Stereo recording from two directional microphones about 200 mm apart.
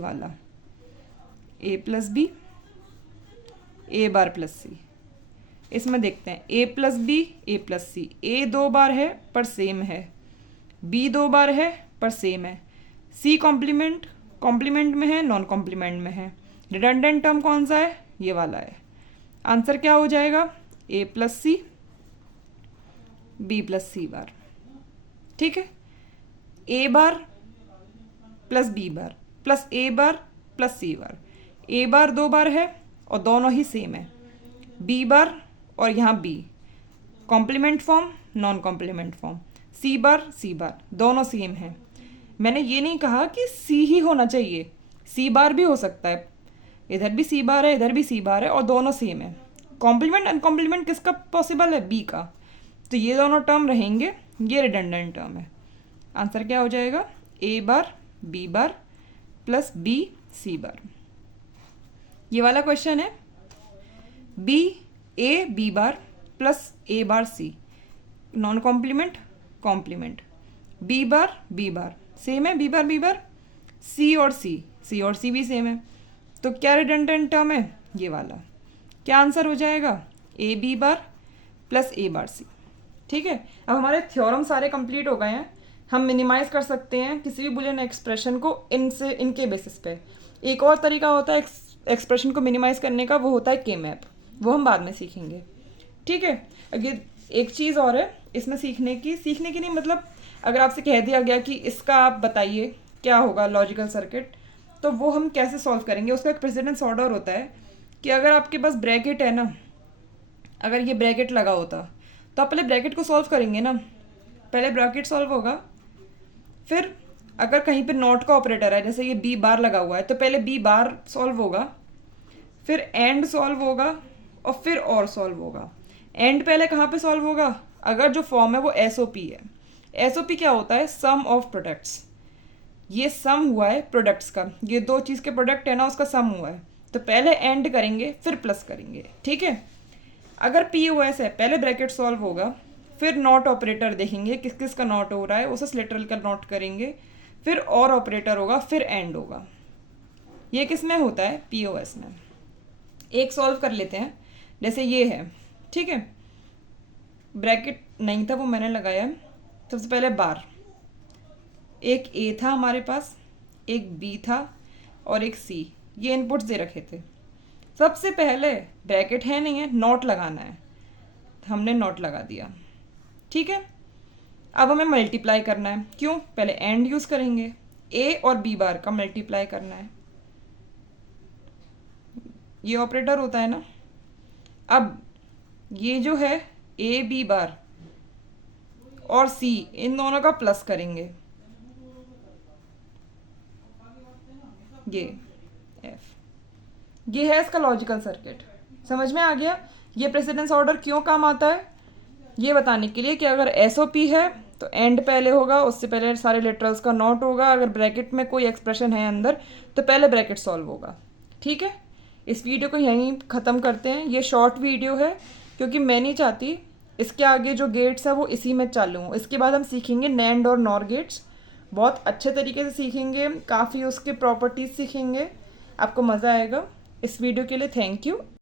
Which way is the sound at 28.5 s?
40° right (ahead or behind).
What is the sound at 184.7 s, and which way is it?
A woman's voice, 30° right (ahead or behind).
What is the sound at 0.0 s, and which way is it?
A woman's voice, 35° right (ahead or behind).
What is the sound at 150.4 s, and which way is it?
Speech, 35° right (ahead or behind).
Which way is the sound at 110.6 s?
40° right (ahead or behind).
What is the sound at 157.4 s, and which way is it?
Speech, 30° right (ahead or behind).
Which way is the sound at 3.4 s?
40° right (ahead or behind).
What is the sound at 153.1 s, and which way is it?
A woman's voice, 30° right (ahead or behind).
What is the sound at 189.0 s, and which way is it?
A woman's voice, 30° right (ahead or behind).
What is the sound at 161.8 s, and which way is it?
A woman's voice, 35° right (ahead or behind).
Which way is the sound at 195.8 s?
30° right (ahead or behind).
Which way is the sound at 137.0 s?
35° right (ahead or behind).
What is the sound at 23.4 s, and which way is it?
A woman's voice, 40° right (ahead or behind).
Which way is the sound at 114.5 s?
40° right (ahead or behind).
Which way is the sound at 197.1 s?
25° right (ahead or behind).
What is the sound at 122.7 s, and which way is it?
Speech, 40° right (ahead or behind).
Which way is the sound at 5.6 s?
40° right (ahead or behind).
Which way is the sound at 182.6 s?
30° right (ahead or behind).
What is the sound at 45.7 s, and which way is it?
Speech, 35° right (ahead or behind).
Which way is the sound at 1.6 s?
35° right (ahead or behind).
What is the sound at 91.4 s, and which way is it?
A woman's voice, 30° right (ahead or behind).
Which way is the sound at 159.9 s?
30° right (ahead or behind).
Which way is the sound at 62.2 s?
35° right (ahead or behind).